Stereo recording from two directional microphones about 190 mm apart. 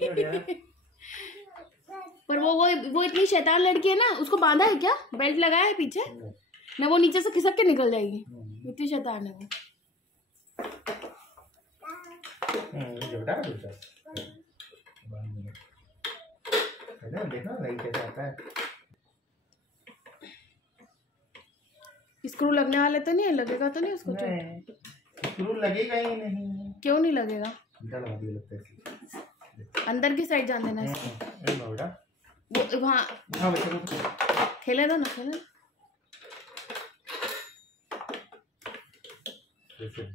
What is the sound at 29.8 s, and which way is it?
A woman's voice, 40° left (ahead or behind).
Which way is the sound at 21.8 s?
45° left (ahead or behind).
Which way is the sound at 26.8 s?
45° left (ahead or behind).